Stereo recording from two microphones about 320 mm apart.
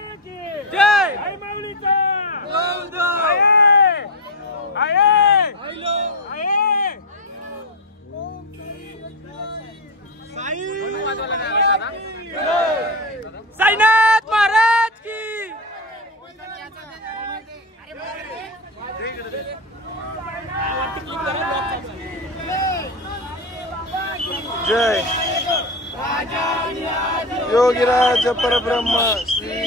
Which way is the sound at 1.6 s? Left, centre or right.
Centre.